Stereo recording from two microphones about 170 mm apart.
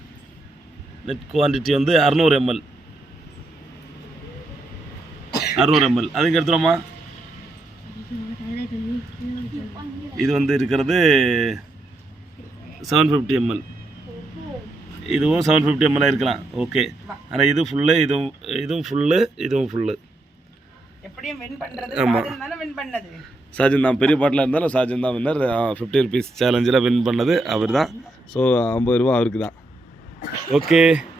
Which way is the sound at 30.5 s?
5° right (ahead or behind).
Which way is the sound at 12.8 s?
Centre (ahead or behind).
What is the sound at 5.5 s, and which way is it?
Speech, centre (ahead or behind).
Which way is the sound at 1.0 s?
Centre (ahead or behind).